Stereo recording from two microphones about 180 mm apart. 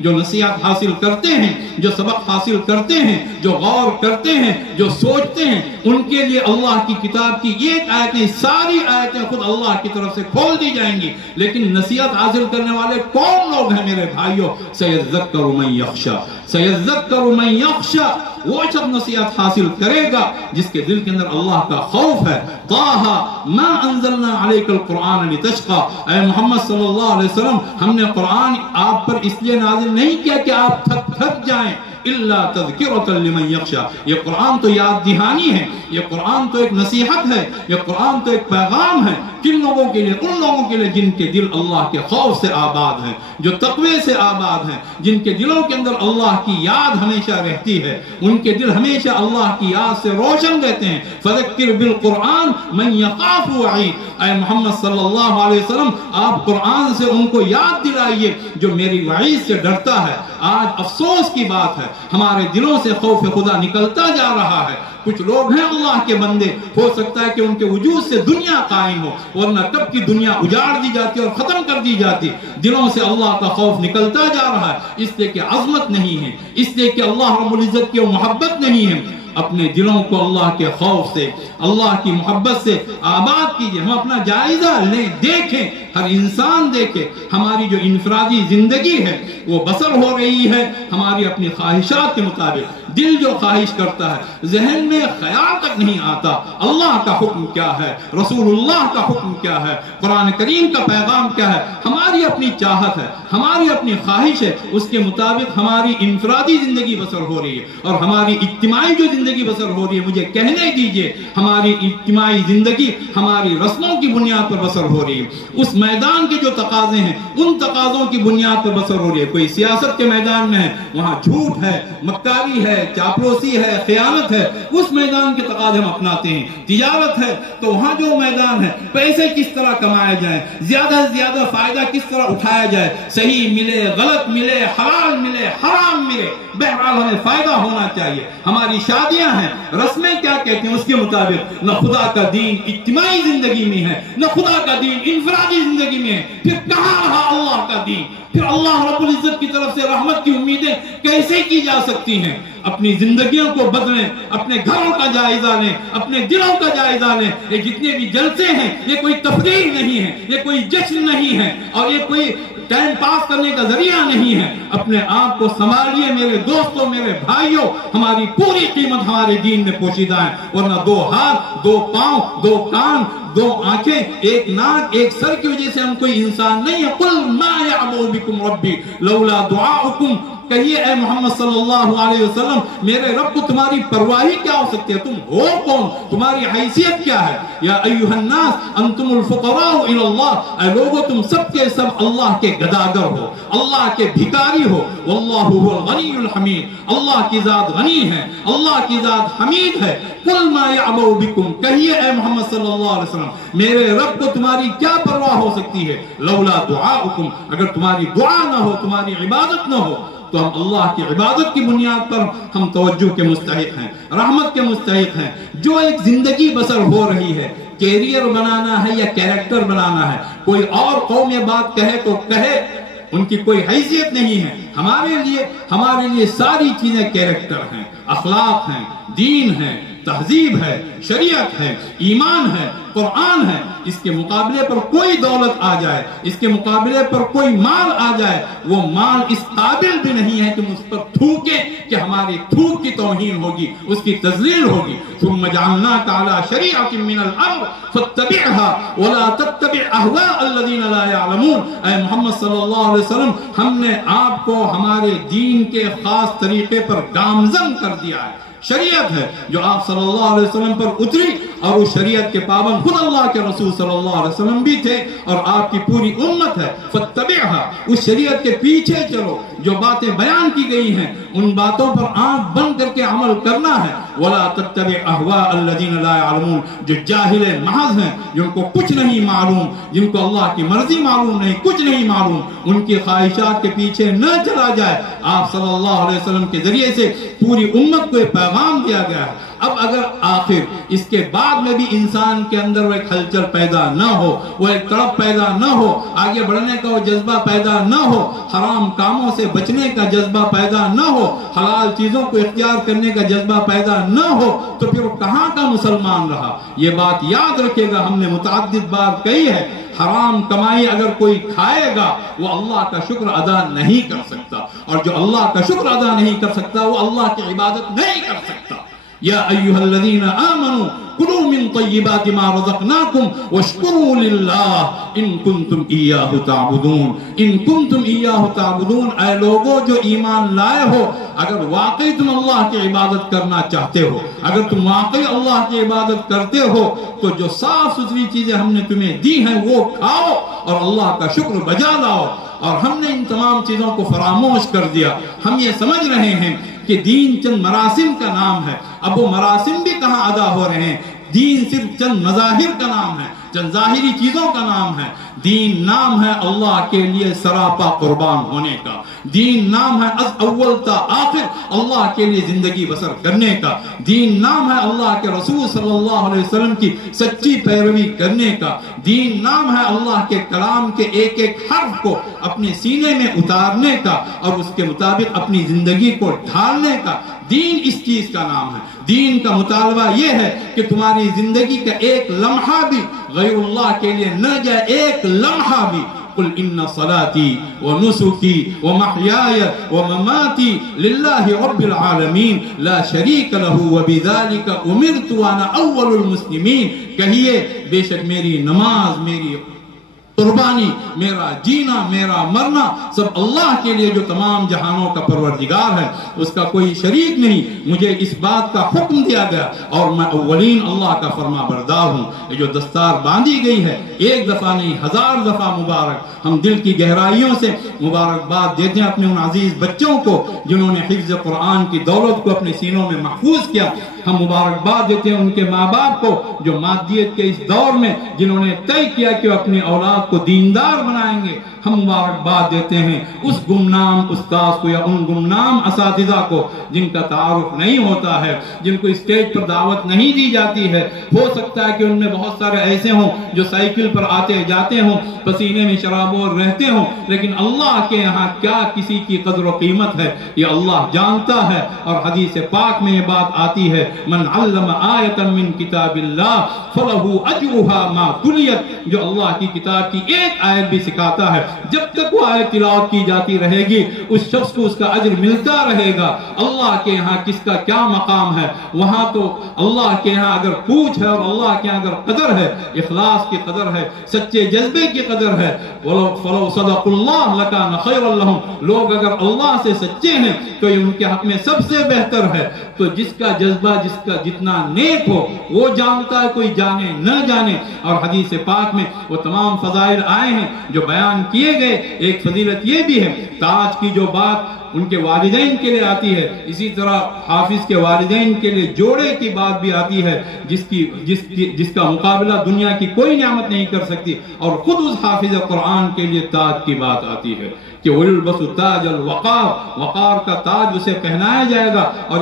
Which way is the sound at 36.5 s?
30° left (ahead or behind).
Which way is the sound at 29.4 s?
30° left (ahead or behind).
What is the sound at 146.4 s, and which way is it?
A man's voice, 35° left (ahead or behind).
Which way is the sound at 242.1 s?
30° left (ahead or behind).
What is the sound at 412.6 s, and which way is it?
A man's voice, 25° left (ahead or behind).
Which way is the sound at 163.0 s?
30° left (ahead or behind).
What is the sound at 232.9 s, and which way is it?
A man's voice, 30° left (ahead or behind).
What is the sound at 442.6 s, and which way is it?
A man's voice, 30° left (ahead or behind).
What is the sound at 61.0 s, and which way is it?
A man's voice, 30° left (ahead or behind).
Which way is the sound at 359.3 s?
25° left (ahead or behind).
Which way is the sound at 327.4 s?
25° left (ahead or behind).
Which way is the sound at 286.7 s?
30° left (ahead or behind).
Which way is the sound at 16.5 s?
30° left (ahead or behind).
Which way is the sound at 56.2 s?
30° left (ahead or behind).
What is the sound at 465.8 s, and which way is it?
A man's voice, 30° left (ahead or behind).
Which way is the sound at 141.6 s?
25° left (ahead or behind).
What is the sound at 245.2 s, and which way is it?
A man's voice, 30° left (ahead or behind).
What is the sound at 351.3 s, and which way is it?
A man's voice, 30° left (ahead or behind).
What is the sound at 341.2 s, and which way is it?
A man's voice, 30° left (ahead or behind).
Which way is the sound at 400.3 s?
25° left (ahead or behind).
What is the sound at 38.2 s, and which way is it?
Music, 30° left (ahead or behind).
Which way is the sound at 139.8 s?
15° left (ahead or behind).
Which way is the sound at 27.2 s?
30° left (ahead or behind).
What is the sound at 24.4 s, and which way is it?
A man's voice, 30° left (ahead or behind).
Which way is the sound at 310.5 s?
30° left (ahead or behind).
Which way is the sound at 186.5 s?
30° left (ahead or behind).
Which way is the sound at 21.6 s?
30° left (ahead or behind).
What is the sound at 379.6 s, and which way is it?
A man's voice, 30° left (ahead or behind).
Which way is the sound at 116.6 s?
30° left (ahead or behind).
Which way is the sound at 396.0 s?
30° left (ahead or behind).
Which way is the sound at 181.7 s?
30° left (ahead or behind).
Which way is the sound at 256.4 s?
30° left (ahead or behind).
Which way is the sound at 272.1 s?
30° left (ahead or behind).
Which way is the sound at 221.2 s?
30° left (ahead or behind).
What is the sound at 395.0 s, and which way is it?
A man's voice, 30° left (ahead or behind).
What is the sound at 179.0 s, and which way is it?
A man's voice, 30° left (ahead or behind).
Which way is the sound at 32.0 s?
30° left (ahead or behind).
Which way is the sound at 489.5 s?
30° left (ahead or behind).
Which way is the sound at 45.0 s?
30° left (ahead or behind).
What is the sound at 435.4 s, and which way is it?
A man's voice, 30° left (ahead or behind).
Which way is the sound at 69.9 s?
30° left (ahead or behind).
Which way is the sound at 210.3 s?
30° left (ahead or behind).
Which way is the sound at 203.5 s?
30° left (ahead or behind).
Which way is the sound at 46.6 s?
30° left (ahead or behind).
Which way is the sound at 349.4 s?
30° left (ahead or behind).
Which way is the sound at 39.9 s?
30° left (ahead or behind).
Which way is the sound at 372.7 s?
30° left (ahead or behind).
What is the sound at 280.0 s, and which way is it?
A man's voice, 30° left (ahead or behind).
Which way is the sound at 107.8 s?
30° left (ahead or behind).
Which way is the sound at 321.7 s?
30° left (ahead or behind).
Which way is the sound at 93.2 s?
30° left (ahead or behind).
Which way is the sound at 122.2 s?
30° left (ahead or behind).